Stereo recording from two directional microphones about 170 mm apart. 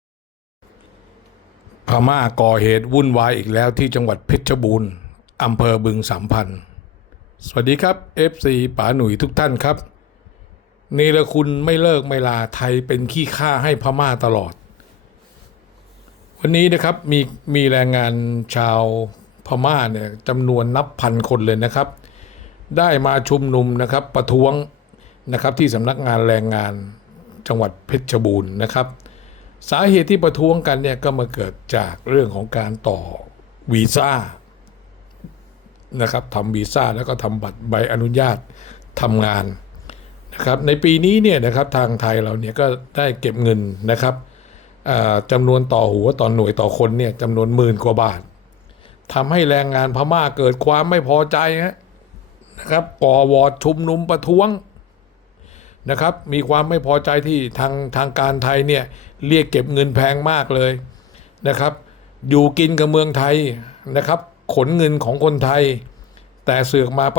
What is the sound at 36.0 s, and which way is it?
A man's voice, 40° left (ahead or behind).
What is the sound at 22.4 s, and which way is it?
A man's voice, 45° left (ahead or behind).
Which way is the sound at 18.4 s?
45° left (ahead or behind).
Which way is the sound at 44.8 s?
40° left (ahead or behind).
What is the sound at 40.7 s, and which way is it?
Speech, 40° left (ahead or behind).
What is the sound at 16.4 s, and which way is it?
Speech, 50° left (ahead or behind).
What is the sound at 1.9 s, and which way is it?
Speech, 60° left (ahead or behind).